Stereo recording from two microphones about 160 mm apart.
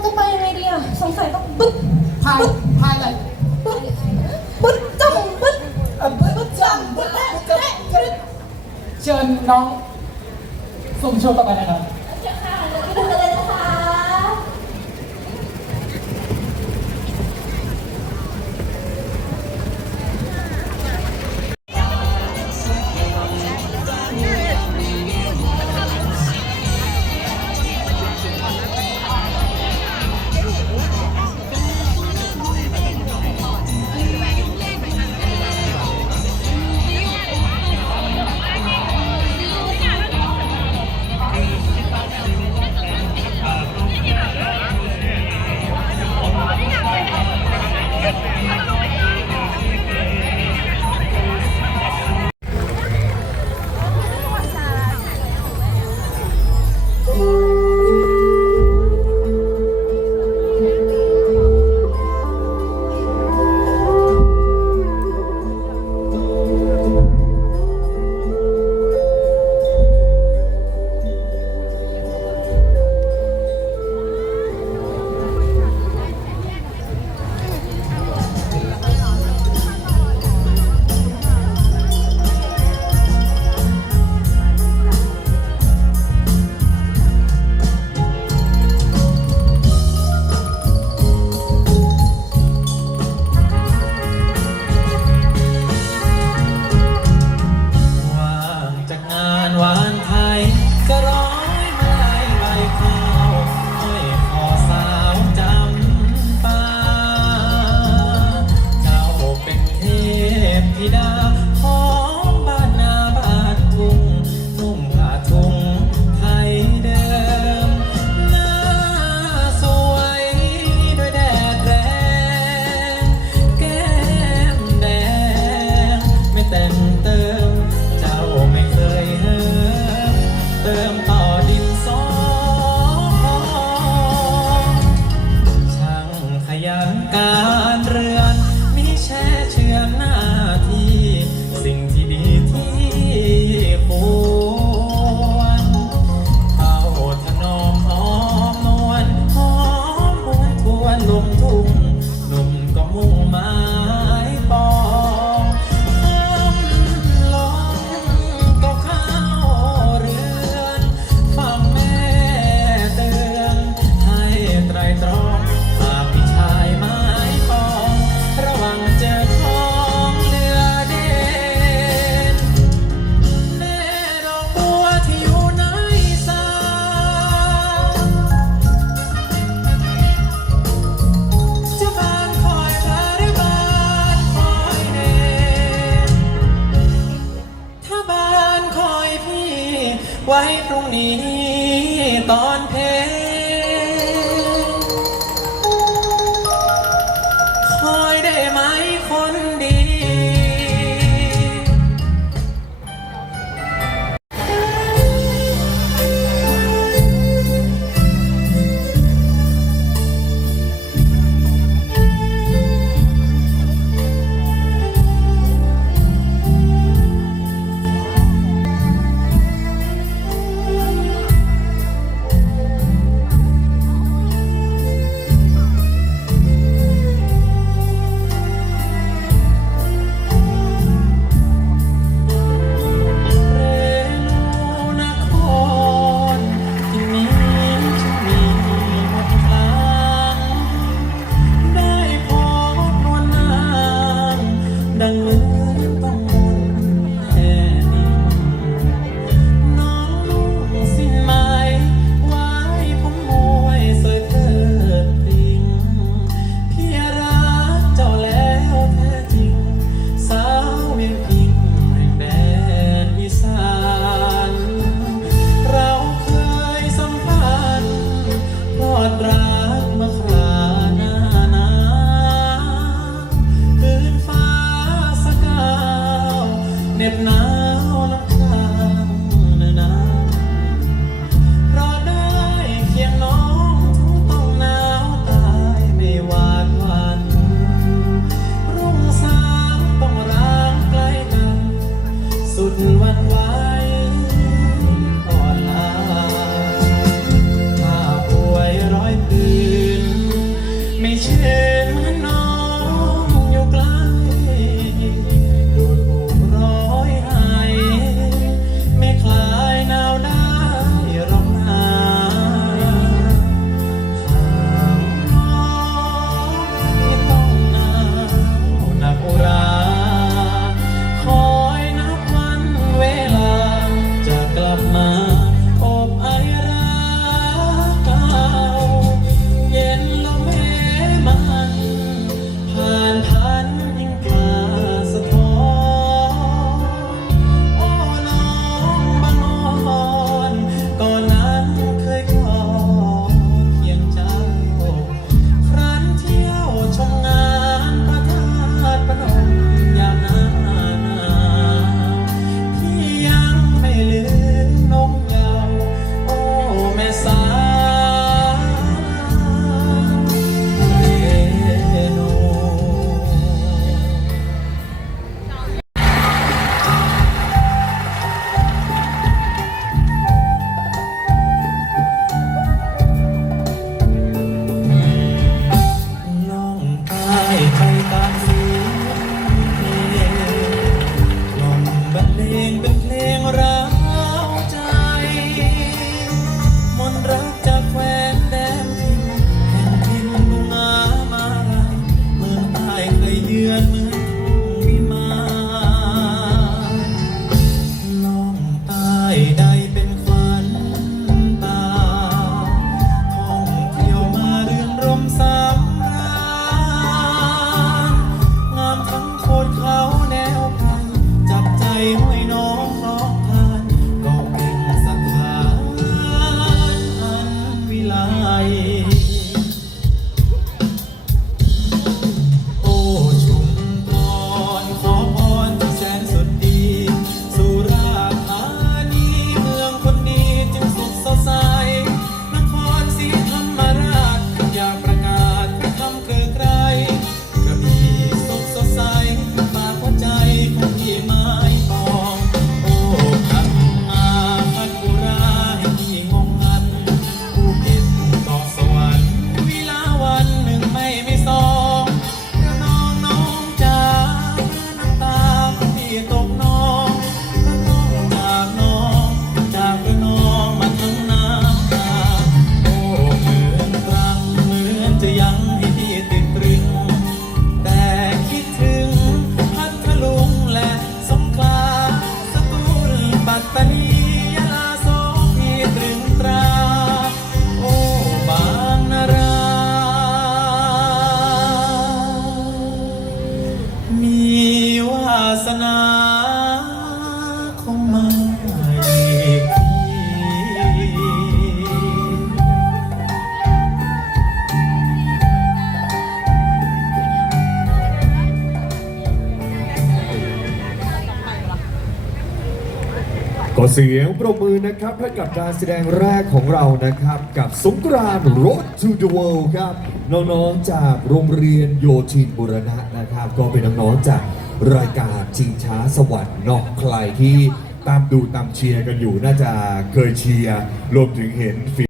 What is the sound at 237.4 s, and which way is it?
Music, 15° left (ahead or behind).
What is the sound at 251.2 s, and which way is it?
Music, 5° left (ahead or behind).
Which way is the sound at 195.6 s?
20° left (ahead or behind).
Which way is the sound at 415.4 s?
25° left (ahead or behind).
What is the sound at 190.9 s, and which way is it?
Music, 20° left (ahead or behind).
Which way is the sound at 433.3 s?
20° left (ahead or behind).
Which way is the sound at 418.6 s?
25° left (ahead or behind).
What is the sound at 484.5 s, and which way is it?
Music, 15° left (ahead or behind).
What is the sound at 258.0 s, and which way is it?
Music, 20° left (ahead or behind).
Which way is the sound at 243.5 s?
15° left (ahead or behind).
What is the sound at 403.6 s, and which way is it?
Music, 20° left (ahead or behind).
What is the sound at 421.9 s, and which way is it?
Drum kit, 25° left (ahead or behind).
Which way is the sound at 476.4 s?
15° left (ahead or behind).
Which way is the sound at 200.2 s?
20° left (ahead or behind).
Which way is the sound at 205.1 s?
20° left (ahead or behind).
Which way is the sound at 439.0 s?
25° left (ahead or behind).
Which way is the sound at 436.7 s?
20° left (ahead or behind).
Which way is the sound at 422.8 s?
25° left (ahead or behind).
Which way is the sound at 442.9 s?
Centre (ahead or behind).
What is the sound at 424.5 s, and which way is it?
Music, 25° left (ahead or behind).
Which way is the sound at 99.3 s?
20° left (ahead or behind).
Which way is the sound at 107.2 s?
20° left (ahead or behind).